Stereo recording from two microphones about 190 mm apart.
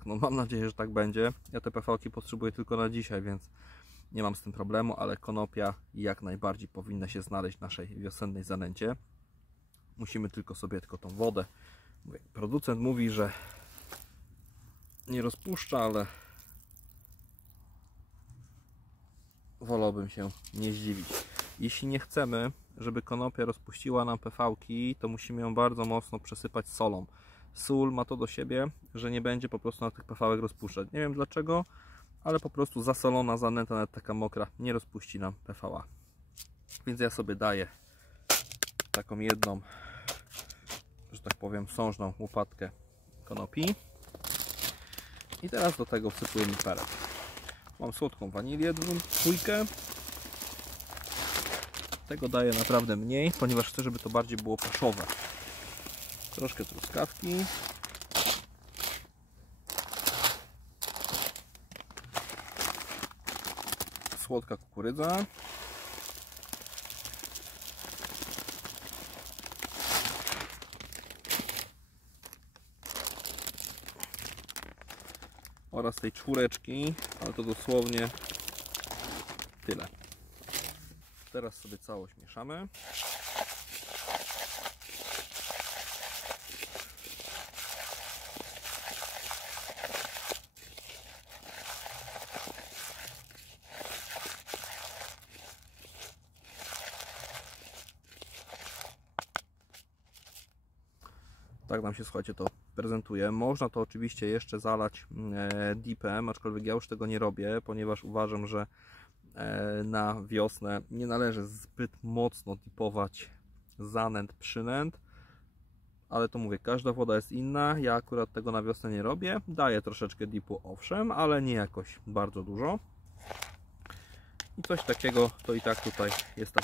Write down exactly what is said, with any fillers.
No mam nadzieję, że tak będzie. Ja te P V-ki potrzebuję tylko na dzisiaj, więc nie mam z tym problemu, ale konopia jak najbardziej powinna się znaleźć w naszej wiosennej zanęcie. Musimy tylko sobie tylko tą wodę. Producent mówi, że nie rozpuszcza, ale wolałbym się nie zdziwić. Jeśli nie chcemy, żeby konopia rozpuściła nam P V-ki, to musimy ją bardzo mocno przesypać solą. Sól ma to do siebie, że nie będzie po prostu na tych P V-ek rozpuszczać. Nie wiem dlaczego, ale po prostu zasolona zanęta, nawet taka mokra, nie rozpuści nam P V A. Więc ja sobie daję taką jedną, że tak powiem, sążną łopatkę konopi. I teraz do tego wsypujemy pelet. Mam słodką wanilię dwójkę. Tego daję naprawdę mniej, ponieważ chcę, żeby to bardziej było paszowe. Troszkę truskawki. Słodka kukurydza. Oraz tej czwóreczki, ale to dosłownie tyle. Teraz sobie całość mieszamy. Tak nam się, słuchajcie, to prezentuje. Można to oczywiście jeszcze zalać dipem, aczkolwiek ja już tego nie robię, ponieważ uważam, że na wiosnę nie należy zbyt mocno dipować zanęt, przynęt, ale to mówię, każda woda jest inna. Ja akurat tego na wiosnę nie robię. Daję troszeczkę dipu, owszem, ale nie jakoś bardzo dużo. I coś takiego to i tak tutaj jest ta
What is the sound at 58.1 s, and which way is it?
Crunch, 30° right (ahead or behind).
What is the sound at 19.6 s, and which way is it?
Speech, 20° left (ahead or behind).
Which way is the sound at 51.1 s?
20° left (ahead or behind).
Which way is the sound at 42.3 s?
10° left (ahead or behind).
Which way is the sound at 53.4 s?
10° left (ahead or behind).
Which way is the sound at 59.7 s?
20° right (ahead or behind).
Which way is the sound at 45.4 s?
15° left (ahead or behind).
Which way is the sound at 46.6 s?
15° left (ahead or behind).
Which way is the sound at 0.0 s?
15° left (ahead or behind).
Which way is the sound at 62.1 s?
10° left (ahead or behind).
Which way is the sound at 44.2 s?
25° right (ahead or behind).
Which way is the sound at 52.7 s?
15° right (ahead or behind).